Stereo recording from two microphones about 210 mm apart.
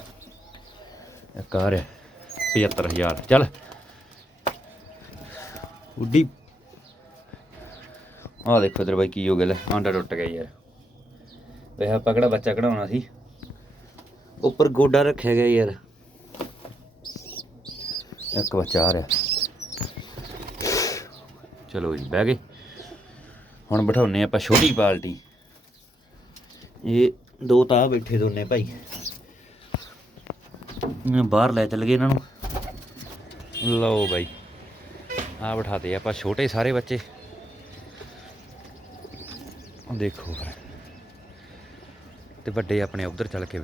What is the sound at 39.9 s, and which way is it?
Speech, 5° left (ahead or behind).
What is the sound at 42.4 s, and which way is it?
Speech, 5° left (ahead or behind).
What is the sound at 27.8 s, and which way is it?
Speech, 45° left (ahead or behind).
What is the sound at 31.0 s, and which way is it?
Speech, 5° right (ahead or behind).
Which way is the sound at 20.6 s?
15° left (ahead or behind).